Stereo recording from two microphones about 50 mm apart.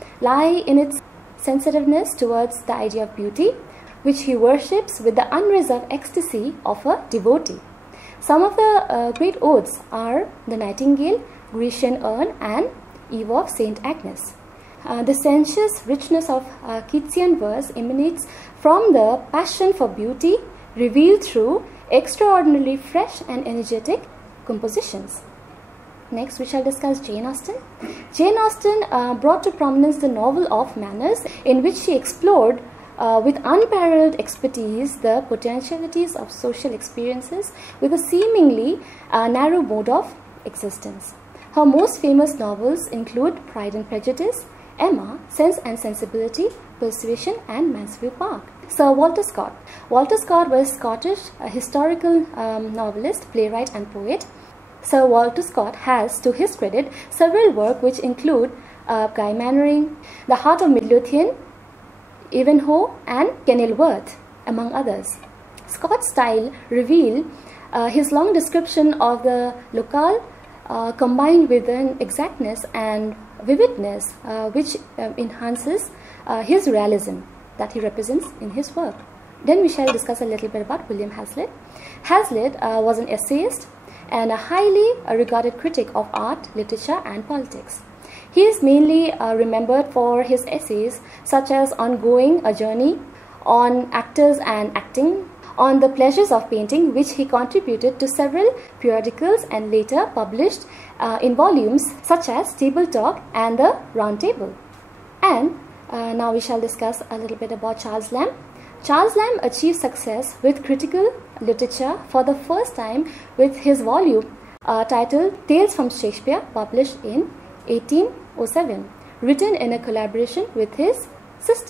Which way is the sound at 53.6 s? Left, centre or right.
Centre.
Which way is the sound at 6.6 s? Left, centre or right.
Right.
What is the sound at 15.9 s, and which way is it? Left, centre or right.
A woman's voice, right.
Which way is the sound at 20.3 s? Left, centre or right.
Right.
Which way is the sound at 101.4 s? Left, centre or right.
Right.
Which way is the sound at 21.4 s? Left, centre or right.
Right.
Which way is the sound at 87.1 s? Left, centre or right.
Right.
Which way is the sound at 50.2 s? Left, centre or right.
Right.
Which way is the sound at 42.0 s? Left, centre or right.
Right.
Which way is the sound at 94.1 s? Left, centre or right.
Right.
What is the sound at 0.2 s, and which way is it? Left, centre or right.
A woman's voice, right.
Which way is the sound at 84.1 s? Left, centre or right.
Right.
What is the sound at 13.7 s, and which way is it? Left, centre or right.
A woman's voice, right.